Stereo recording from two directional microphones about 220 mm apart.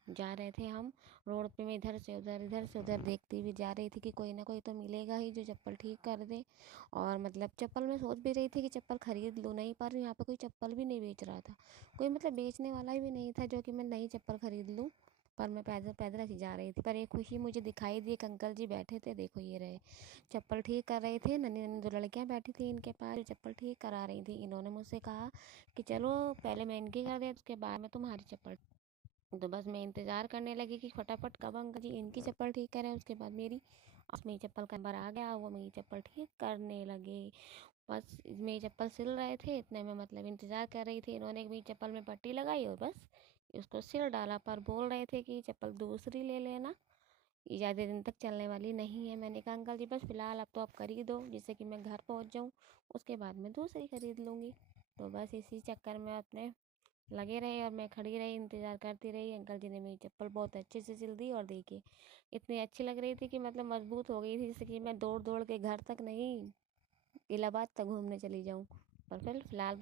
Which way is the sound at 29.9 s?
50° right (ahead or behind).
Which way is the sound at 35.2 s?
25° right (ahead or behind).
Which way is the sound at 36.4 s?
50° right (ahead or behind).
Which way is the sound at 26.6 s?
50° right (ahead or behind).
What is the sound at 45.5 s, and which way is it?
Speech, 30° right (ahead or behind).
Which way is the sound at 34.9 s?
50° right (ahead or behind).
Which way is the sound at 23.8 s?
45° right (ahead or behind).